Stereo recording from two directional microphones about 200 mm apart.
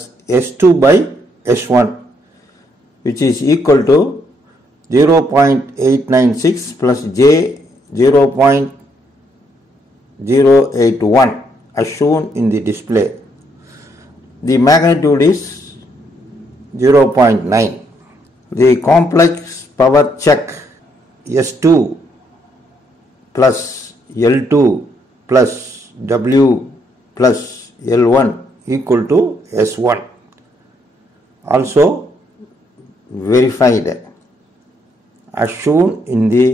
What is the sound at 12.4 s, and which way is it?
Speech, 10° right (ahead or behind).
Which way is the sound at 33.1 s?
15° left (ahead or behind).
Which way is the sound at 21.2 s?
15° right (ahead or behind).